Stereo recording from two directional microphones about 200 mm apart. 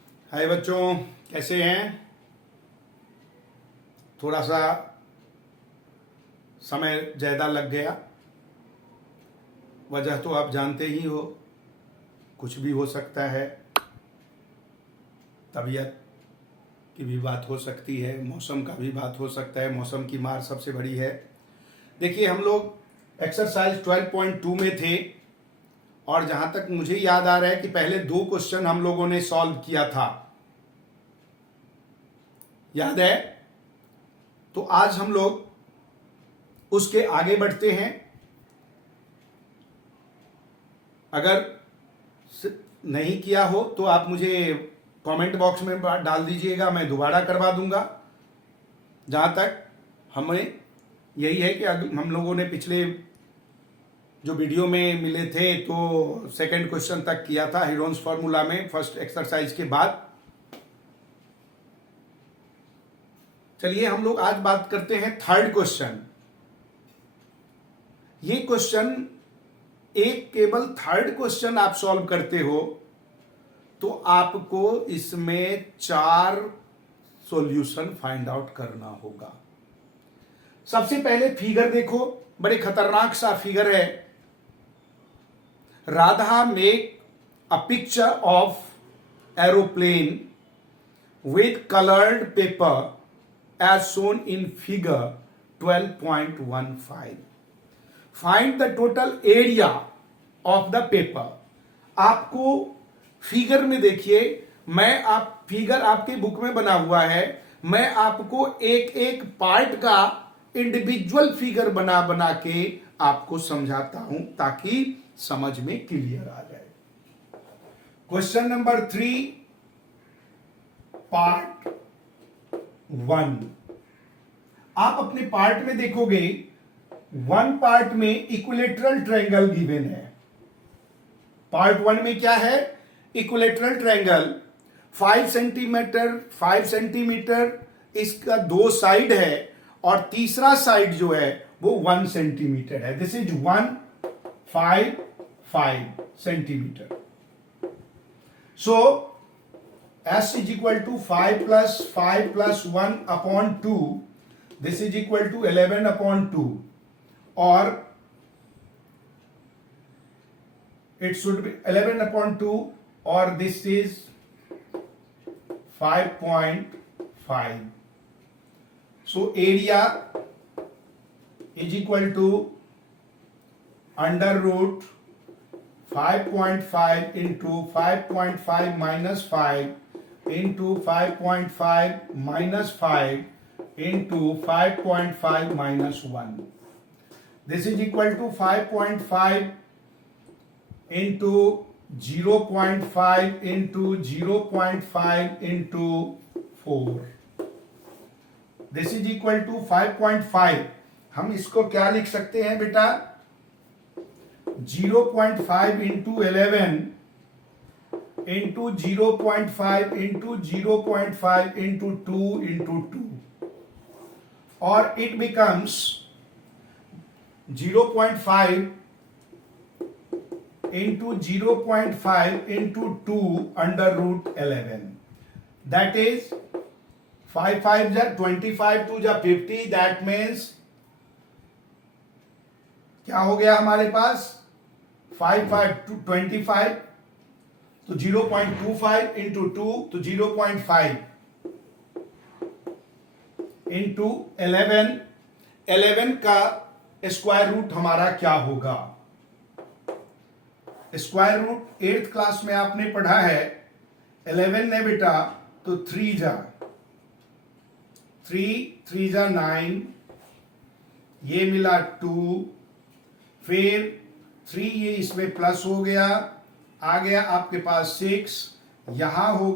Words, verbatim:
हाय बच्चों, कैसे हैं? थोड़ा सा समय ज़्यादा लग गया। वजह तो आप जानते ही हो, कुछ भी हो सकता है, तबीयत की भी बात हो सकती है, मौसम का भी बात हो सकता है। मौसम की मार सबसे बड़ी है। देखिए, हम लोग एक्सरसाइज ट्वेल्व पॉइंट टू में थे और जहाँ तक मुझे याद आ रहा है कि पहले दो क्वेश्चन हम लोगों ने सॉल्व किया था, याद है? तो आज हम लोग उसके आगे बढ़ते हैं। अगर नहीं किया हो तो आप मुझे कमेंट बॉक्स में डाल दीजिएगा, मैं दोबारा करवा दूंगा। जहाँ तक हमें यही है कि हम लोगों ने पिछले जो वीडियो में मिले थे तो सेकंड क्वेश्चन तक किया था हीरोन्स फार्मूला में, फर्स्ट एक्सरसाइज के बाद। चलिए हम लोग आज बात करते हैं थर्ड क्वेश्चन। ये क्वेश्चन एक केवल थर्ड क्वेश्चन आप सॉल्व करते हो तो आपको इसमें चार सॉल्यूशन फाइंड आउट करना होगा। सबसे पहले फिगर देखो, बड़े खतरनाक सा फिगर है। Radha make a picture of aeroplane with coloured paper as shown in figure twelve point one five. Find the total area of the paper. आपको फिगर में देखिए, मैं आप फिगर आपके बुक में बना हुआ है, मैं आपको एक एक पार्ट का इंडिविजुअल फिगर बना बना के आपको समझाता हूं ताकि समझ में क्लियर आ जाए। Question number three, part one. आप अपने पार्ट में देखोगे, वन पार्ट में इक्विलेटरल ट्रायंगल गिवन है। पार्ट वन में क्या है? Equilateral triangle. Five centimetre five centimetre इसका दो साइड है और तीसरा साइड जो है वो वन सेंटीमीटर है। This is one five five centimetre. So S is equal to five plus five plus one upon two. This is equal to eleven upon two. Or it should be eleven upon two, or this is five point five. So area is equal to under root five point five into five point five minus five into five point five minus five into five point five minus one. This is equal to five point five into zero point five into zero point five into four. This is equal to five point five. हम इसको क्या लिख सकते हैं बेटा? zero point five into eleven into zero point five into zero point five into two into two, or it becomes zero point five into zero point five into two under root eleven. That is five five is twenty-five, two is fifty. That means क्या हो गया हमारे पास? five five to twenty-five, तो zero point two five into two तो zero point five into eleven. eleven का square root हमारा क्या होगा? स्क्वायर रूट एट्थ क्लास में आपने पढ़ा है। eleven ने बेटा तो थ्री जा थ्री थ्री जा नाइन, ये मिला टू, फिर थ्री ये इसमें प्लस हो गया, आ गया आपके पास सिक्स, यहां हो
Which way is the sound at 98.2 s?
15° left (ahead or behind).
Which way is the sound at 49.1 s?
25° left (ahead or behind).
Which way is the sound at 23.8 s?
25° left (ahead or behind).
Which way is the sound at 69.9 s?
15° left (ahead or behind).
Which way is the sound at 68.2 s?
20° left (ahead or behind).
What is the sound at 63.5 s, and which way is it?
Speech, 10° left (ahead or behind).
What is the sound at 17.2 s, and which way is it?
Speech, 30° left (ahead or behind).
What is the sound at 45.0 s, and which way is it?
Speech, 20° left (ahead or behind).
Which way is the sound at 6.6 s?
20° left (ahead or behind).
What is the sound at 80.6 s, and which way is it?
Speech, 10° left (ahead or behind).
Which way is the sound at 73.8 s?
15° left (ahead or behind).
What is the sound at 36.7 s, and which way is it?
Speech, 15° left (ahead or behind).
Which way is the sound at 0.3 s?
20° left (ahead or behind).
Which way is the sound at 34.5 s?
20° left (ahead or behind).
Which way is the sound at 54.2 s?
25° left (ahead or behind).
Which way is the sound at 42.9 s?
20° left (ahead or behind).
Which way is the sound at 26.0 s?
25° left (ahead or behind).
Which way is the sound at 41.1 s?
20° left (ahead or behind).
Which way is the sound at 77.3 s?
15° left (ahead or behind).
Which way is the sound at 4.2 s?
20° left (ahead or behind).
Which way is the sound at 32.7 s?
25° left (ahead or behind).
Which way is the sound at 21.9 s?
25° left (ahead or behind).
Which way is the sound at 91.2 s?
15° left (ahead or behind).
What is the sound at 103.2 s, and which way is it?
A man's voice, 20° left (ahead or behind).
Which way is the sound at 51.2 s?
10° left (ahead or behind).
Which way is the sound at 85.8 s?
15° left (ahead or behind).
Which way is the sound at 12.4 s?
20° left (ahead or behind).